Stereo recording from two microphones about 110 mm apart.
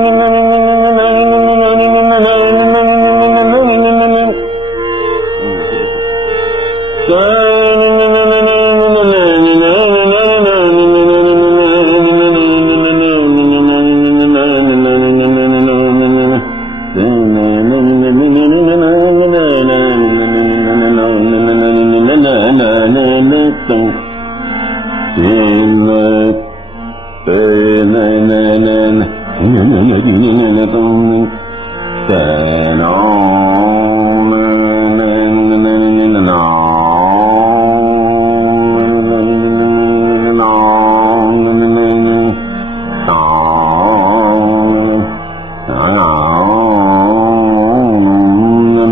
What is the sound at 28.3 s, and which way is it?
Music, 50° right (ahead or behind).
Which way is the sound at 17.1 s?
60° right (ahead or behind).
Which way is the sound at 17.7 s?
60° right (ahead or behind).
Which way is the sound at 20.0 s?
30° right (ahead or behind).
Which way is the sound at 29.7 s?
60° right (ahead or behind).